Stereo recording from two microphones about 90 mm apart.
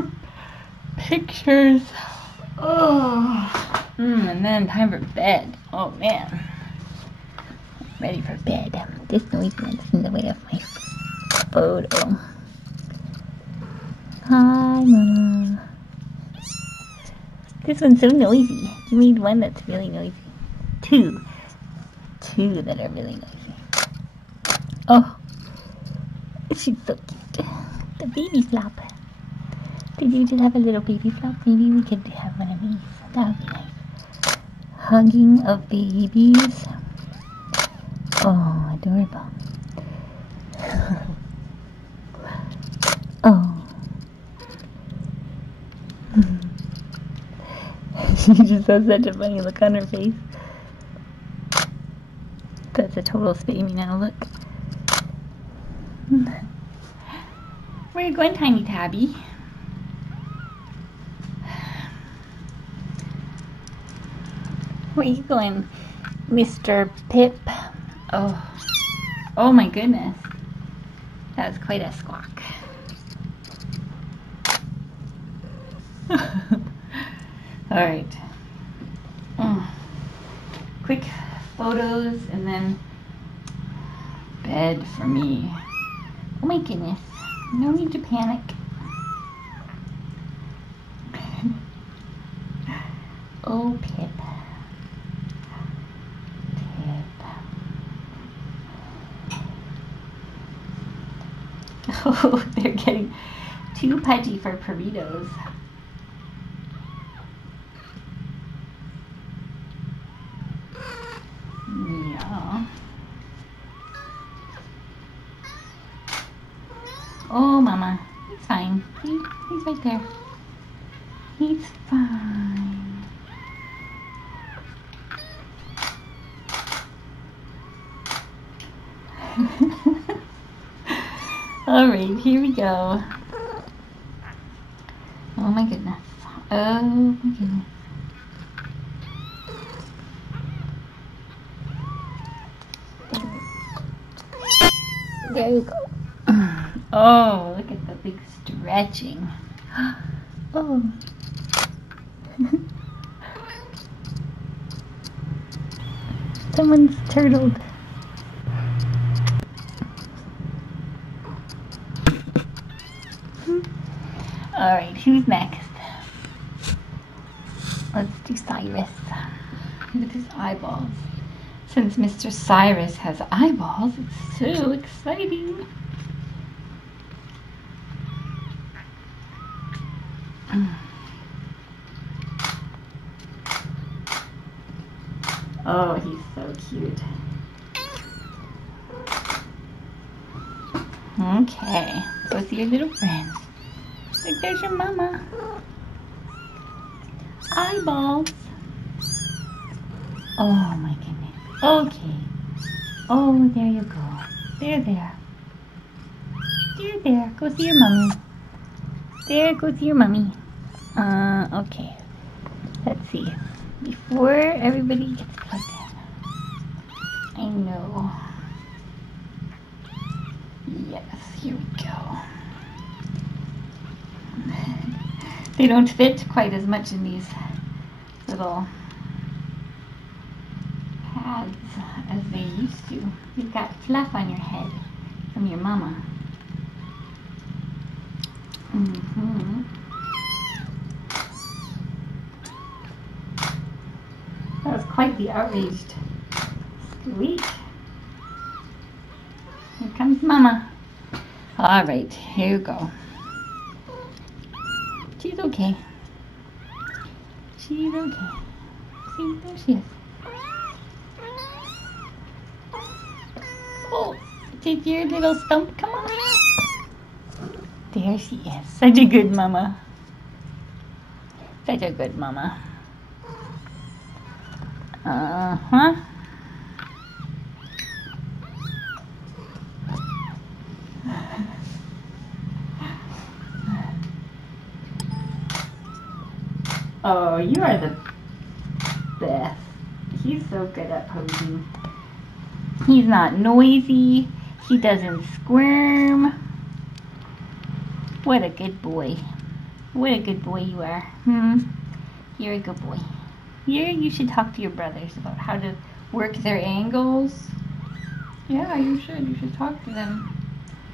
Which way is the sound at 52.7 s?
40° left (ahead or behind).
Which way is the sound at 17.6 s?
35° left (ahead or behind).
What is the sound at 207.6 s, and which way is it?
Speech, 10° left (ahead or behind).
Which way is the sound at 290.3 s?
5° left (ahead or behind).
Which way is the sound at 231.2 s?
15° left (ahead or behind).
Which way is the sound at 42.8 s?
40° left (ahead or behind).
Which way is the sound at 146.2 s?
15° right (ahead or behind).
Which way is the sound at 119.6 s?
5° left (ahead or behind).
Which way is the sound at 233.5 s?
20° left (ahead or behind).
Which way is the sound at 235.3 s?
20° left (ahead or behind).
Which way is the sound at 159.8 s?
35° left (ahead or behind).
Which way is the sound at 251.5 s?
Centre (ahead or behind).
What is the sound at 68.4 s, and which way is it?
Cat, 5° right (ahead or behind).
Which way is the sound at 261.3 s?
35° left (ahead or behind).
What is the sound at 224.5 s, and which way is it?
Speech, centre (ahead or behind).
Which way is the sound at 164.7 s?
10° left (ahead or behind).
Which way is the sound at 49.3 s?
35° left (ahead or behind).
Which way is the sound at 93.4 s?
10° left (ahead or behind).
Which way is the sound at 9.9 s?
45° left (ahead or behind).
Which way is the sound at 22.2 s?
45° left (ahead or behind).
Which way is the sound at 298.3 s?
15° left (ahead or behind).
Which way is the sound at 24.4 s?
40° left (ahead or behind).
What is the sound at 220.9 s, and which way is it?
Speech, centre (ahead or behind).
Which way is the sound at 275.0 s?
25° left (ahead or behind).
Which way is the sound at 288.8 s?
10° left (ahead or behind).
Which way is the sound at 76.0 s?
5° left (ahead or behind).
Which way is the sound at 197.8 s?
10° left (ahead or behind).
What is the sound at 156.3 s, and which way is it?
Speech, 40° left (ahead or behind).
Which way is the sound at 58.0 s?
15° left (ahead or behind).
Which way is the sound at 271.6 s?
5° left (ahead or behind).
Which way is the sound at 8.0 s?
15° left (ahead or behind).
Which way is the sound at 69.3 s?
10° left (ahead or behind).